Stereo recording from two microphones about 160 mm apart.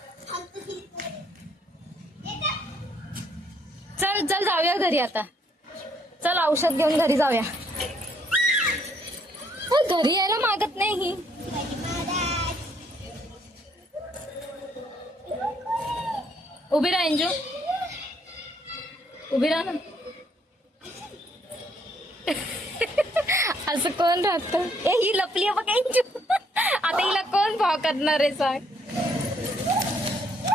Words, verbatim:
चल चल जाऊया घरी आता. चल औषध घेऊन घरी जाऊया. घरी यायला मागत नाही ही. उभी राहा अंजू, उभी राहा ना. असं कोण राहत? ए ही लपली आहे बघ अंजू. आता हिला कोण भाव करणार आहे सांग.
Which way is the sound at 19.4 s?
Centre (ahead or behind).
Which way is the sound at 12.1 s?
45° right (ahead or behind).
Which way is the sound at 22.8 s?
10° right (ahead or behind).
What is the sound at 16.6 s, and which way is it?
A woman's voice, centre (ahead or behind).